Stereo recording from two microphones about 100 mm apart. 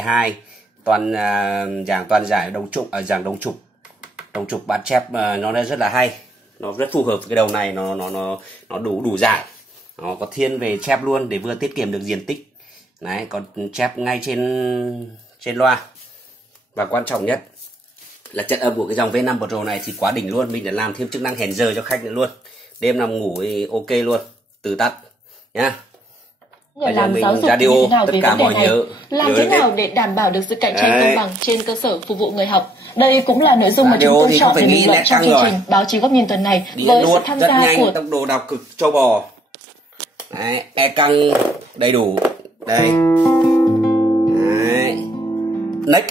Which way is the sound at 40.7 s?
65° right (ahead or behind).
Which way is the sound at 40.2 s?
40° right (ahead or behind).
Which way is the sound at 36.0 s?
35° left (ahead or behind).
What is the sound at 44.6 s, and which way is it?
Music, 35° right (ahead or behind).